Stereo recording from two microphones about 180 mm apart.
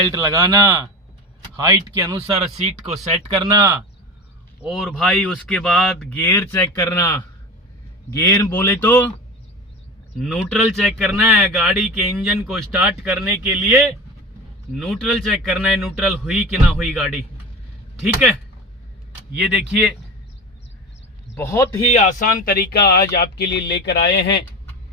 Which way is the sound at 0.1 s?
20° right (ahead or behind).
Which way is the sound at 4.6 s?
Centre (ahead or behind).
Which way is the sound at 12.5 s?
5° right (ahead or behind).